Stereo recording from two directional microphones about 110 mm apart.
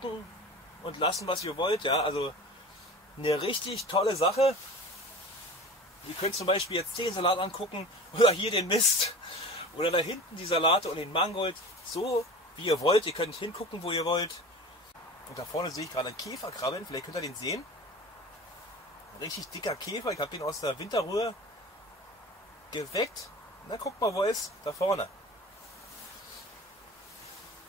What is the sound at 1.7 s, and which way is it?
Speech, 50° left (ahead or behind).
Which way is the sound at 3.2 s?
55° left (ahead or behind).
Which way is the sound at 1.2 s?
65° left (ahead or behind).